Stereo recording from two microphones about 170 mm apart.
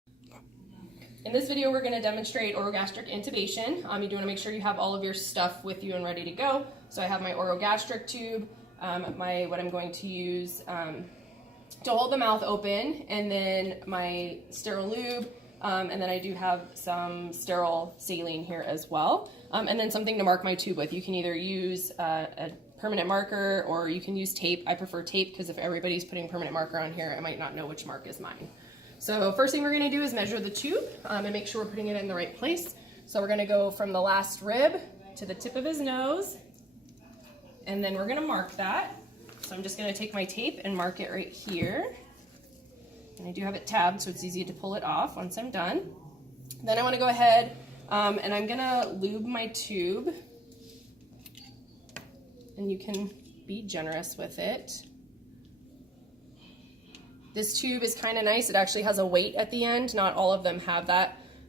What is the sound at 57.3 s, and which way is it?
A woman's voice, 25° right (ahead or behind).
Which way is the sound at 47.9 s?
10° right (ahead or behind).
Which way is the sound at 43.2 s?
20° right (ahead or behind).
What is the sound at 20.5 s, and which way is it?
A woman's voice, 25° right (ahead or behind).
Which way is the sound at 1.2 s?
25° right (ahead or behind).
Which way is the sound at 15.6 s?
10° right (ahead or behind).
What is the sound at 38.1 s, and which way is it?
Speech, 40° right (ahead or behind).